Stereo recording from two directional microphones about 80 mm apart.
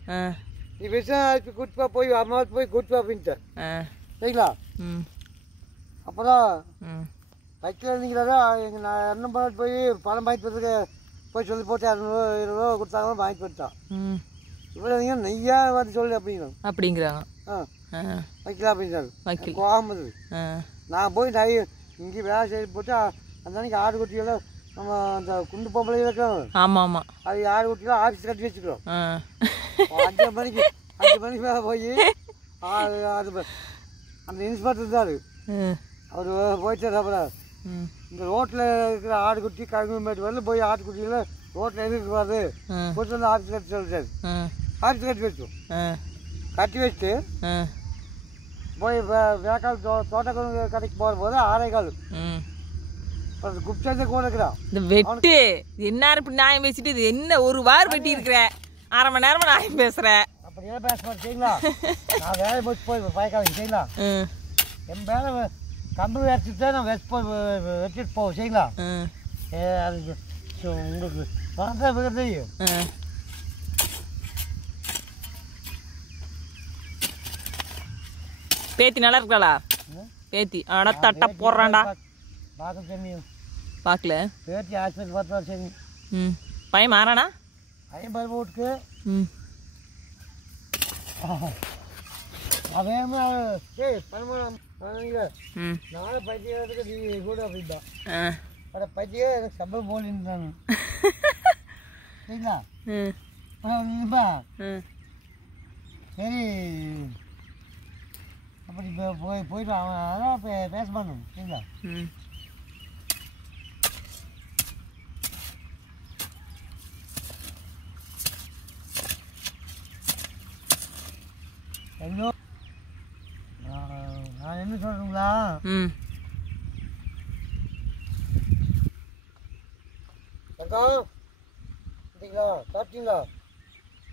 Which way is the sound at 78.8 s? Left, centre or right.
Right.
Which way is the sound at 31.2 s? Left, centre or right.
Right.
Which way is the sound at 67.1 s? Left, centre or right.
Centre.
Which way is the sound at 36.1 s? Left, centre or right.
Right.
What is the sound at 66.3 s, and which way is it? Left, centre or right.
Speech, centre.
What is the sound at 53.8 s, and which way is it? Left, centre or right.
Speech, right.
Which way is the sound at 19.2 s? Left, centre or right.
Right.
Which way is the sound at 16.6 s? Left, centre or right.
Right.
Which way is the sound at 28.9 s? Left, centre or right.
Right.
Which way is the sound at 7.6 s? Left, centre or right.
Right.